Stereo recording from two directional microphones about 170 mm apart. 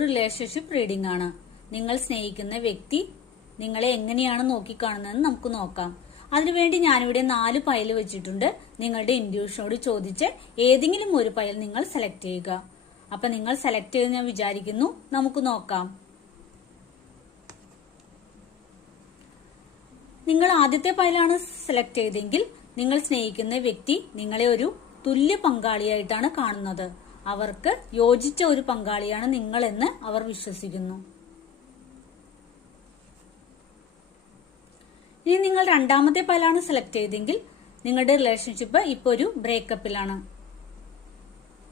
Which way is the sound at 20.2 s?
35° left (ahead or behind).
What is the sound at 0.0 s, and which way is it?
A woman's voice, 35° left (ahead or behind).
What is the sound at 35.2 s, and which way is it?
A woman's voice, 35° left (ahead or behind).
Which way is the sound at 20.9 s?
35° left (ahead or behind).